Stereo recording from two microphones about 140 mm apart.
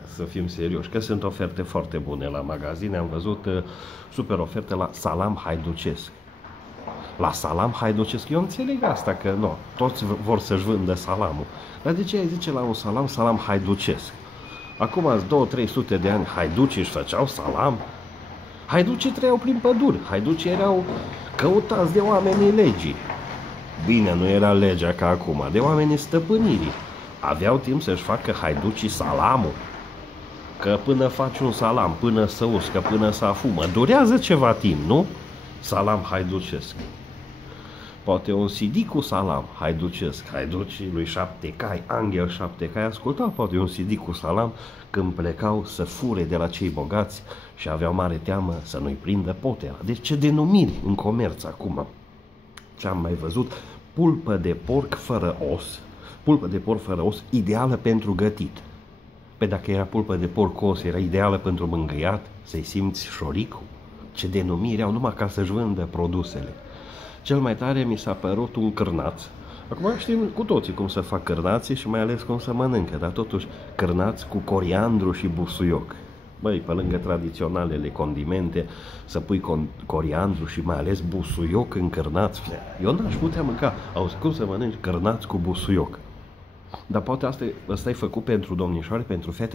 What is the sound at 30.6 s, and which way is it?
Speech, 5° right (ahead or behind).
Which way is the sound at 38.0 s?
5° right (ahead or behind).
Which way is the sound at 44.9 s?
5° right (ahead or behind).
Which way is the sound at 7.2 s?
10° right (ahead or behind).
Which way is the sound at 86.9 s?
10° right (ahead or behind).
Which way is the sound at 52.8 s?
20° right (ahead or behind).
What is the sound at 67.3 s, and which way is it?
Speech, 5° right (ahead or behind).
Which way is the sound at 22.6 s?
10° right (ahead or behind).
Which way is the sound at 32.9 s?
10° right (ahead or behind).